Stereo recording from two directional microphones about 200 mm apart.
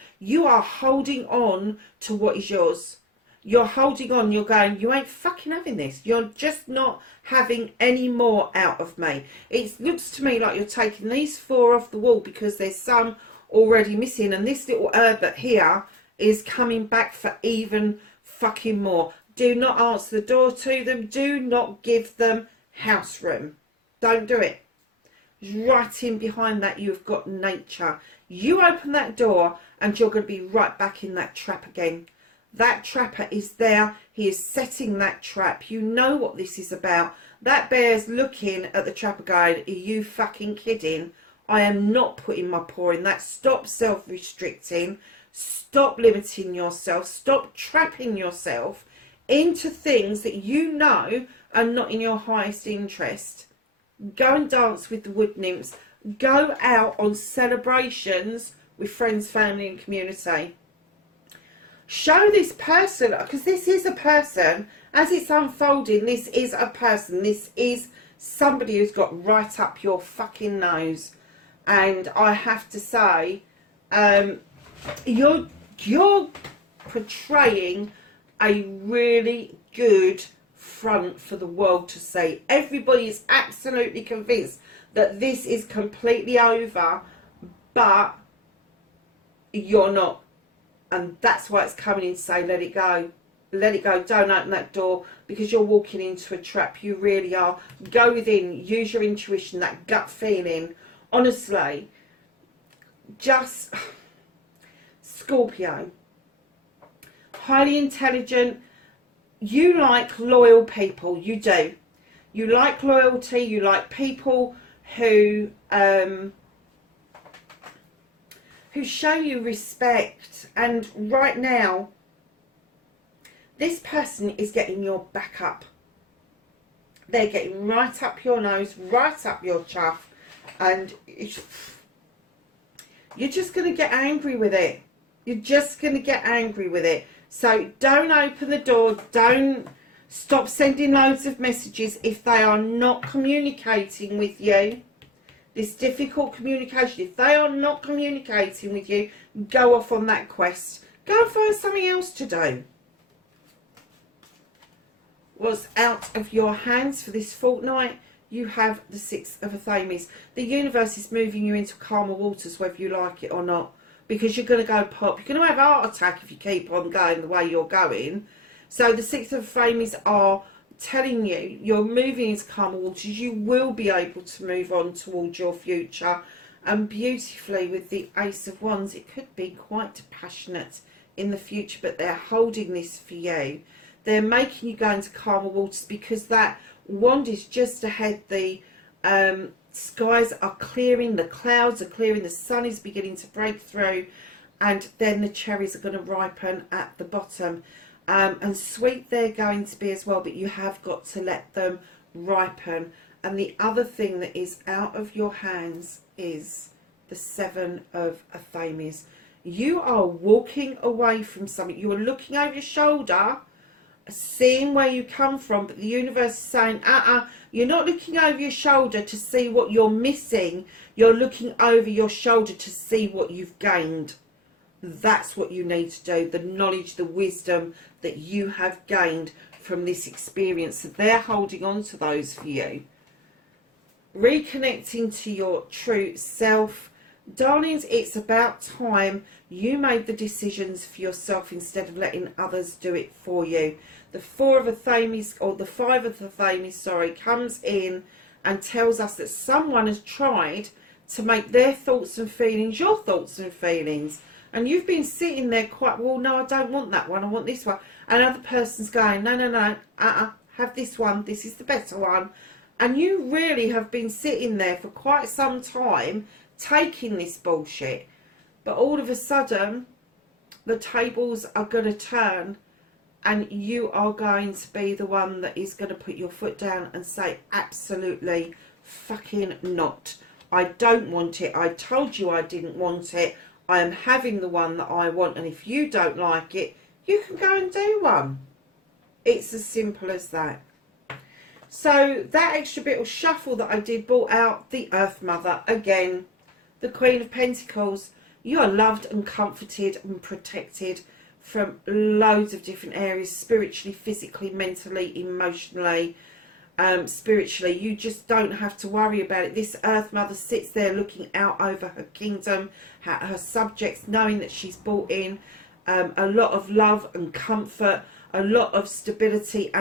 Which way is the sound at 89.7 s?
45° right (ahead or behind).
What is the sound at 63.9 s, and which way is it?
A woman's voice, 45° right (ahead or behind).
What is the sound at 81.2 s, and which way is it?
Speech, 45° right (ahead or behind).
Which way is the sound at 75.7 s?
45° right (ahead or behind).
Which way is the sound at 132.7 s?
45° right (ahead or behind).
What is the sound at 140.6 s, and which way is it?
A woman's voice, 45° right (ahead or behind).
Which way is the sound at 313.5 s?
45° right (ahead or behind).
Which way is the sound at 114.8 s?
45° right (ahead or behind).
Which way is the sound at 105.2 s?
45° right (ahead or behind).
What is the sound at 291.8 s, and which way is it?
Speech, 50° right (ahead or behind).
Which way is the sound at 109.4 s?
45° right (ahead or behind).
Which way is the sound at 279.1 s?
45° right (ahead or behind).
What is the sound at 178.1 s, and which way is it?
Speech, 45° right (ahead or behind).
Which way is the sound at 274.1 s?
45° right (ahead or behind).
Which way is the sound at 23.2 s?
45° right (ahead or behind).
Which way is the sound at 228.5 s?
45° right (ahead or behind).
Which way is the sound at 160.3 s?
45° right (ahead or behind).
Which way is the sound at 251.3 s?
45° right (ahead or behind).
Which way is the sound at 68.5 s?
50° right (ahead or behind).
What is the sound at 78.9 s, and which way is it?
Speech, 50° right (ahead or behind).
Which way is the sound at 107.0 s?
45° right (ahead or behind).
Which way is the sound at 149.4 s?
45° right (ahead or behind).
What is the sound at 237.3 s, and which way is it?
Speech, 45° right (ahead or behind).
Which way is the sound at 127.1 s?
45° right (ahead or behind).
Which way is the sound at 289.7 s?
45° right (ahead or behind).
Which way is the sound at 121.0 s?
45° right (ahead or behind).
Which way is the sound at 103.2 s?
45° right (ahead or behind).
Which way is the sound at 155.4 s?
45° right (ahead or behind).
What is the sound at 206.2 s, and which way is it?
A woman's voice, 45° right (ahead or behind).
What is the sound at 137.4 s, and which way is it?
A woman's voice, 45° right (ahead or behind).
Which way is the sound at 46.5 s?
45° right (ahead or behind).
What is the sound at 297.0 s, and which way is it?
Speech, 45° right (ahead or behind).